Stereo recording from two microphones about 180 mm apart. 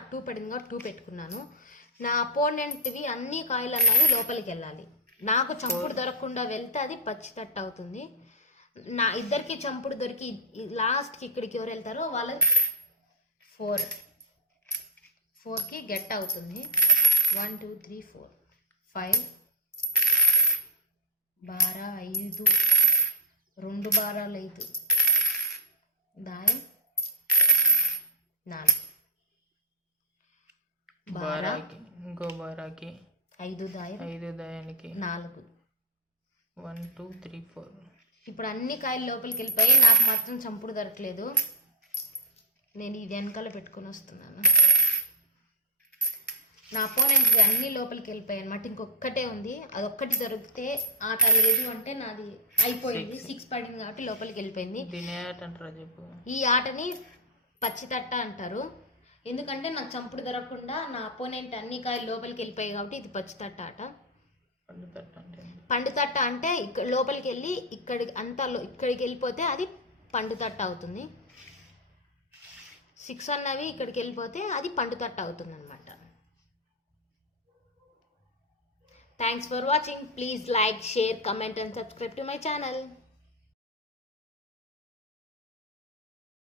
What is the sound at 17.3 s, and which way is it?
Speech, 50° left (ahead or behind).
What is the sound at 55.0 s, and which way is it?
A woman's voice, centre (ahead or behind).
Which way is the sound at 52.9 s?
10° left (ahead or behind).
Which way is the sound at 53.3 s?
35° left (ahead or behind).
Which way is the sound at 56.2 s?
40° left (ahead or behind).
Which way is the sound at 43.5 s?
45° left (ahead or behind).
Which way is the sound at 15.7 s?
55° left (ahead or behind).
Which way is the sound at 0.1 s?
45° left (ahead or behind).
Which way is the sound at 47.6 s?
50° left (ahead or behind).